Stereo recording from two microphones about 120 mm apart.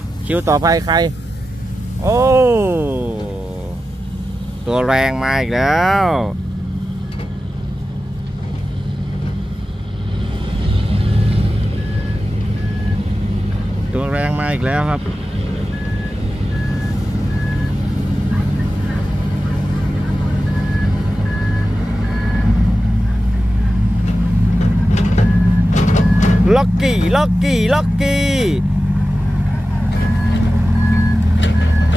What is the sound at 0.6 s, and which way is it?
Speech, 35° right (ahead or behind).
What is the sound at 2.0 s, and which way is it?
Speech, 25° right (ahead or behind).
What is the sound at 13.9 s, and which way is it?
Speech, 10° right (ahead or behind).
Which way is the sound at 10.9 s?
55° right (ahead or behind).